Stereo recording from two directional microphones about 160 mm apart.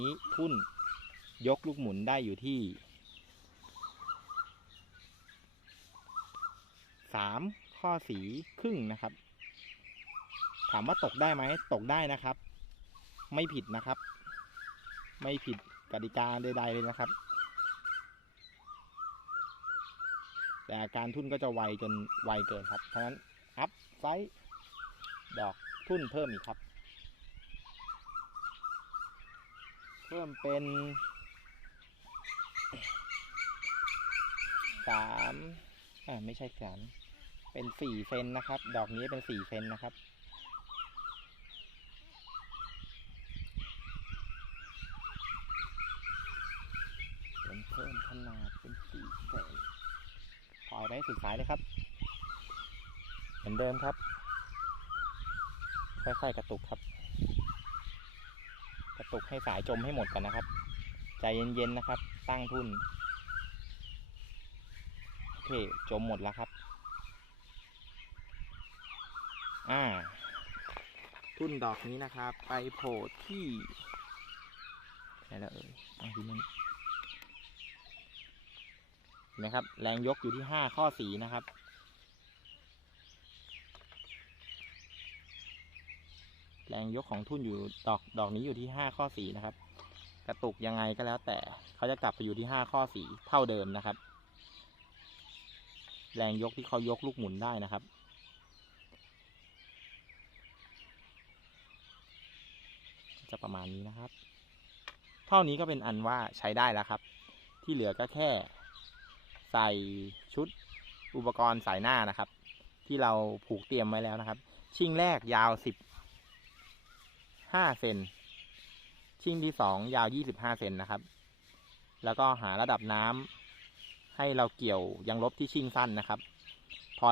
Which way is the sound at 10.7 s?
45° right (ahead or behind).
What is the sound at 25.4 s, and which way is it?
Fowl, 40° right (ahead or behind).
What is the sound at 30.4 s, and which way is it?
Speech, 45° right (ahead or behind).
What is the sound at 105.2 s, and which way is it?
Speech, 35° right (ahead or behind).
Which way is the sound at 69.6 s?
45° right (ahead or behind).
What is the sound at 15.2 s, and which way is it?
Speech, 45° right (ahead or behind).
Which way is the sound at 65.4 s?
45° right (ahead or behind).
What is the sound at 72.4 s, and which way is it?
Speech, 15° right (ahead or behind).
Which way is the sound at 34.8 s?
45° right (ahead or behind).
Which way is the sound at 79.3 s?
25° right (ahead or behind).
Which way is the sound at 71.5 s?
30° right (ahead or behind).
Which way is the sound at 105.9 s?
20° right (ahead or behind).